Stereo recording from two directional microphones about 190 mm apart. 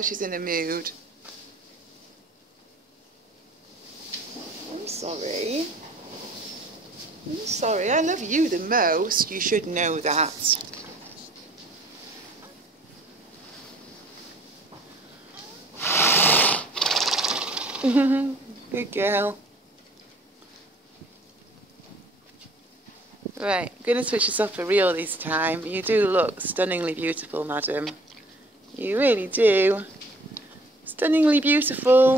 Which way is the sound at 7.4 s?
40° right (ahead or behind).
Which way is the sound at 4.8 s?
35° right (ahead or behind).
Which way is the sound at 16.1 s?
10° left (ahead or behind).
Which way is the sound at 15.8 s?
10° left (ahead or behind).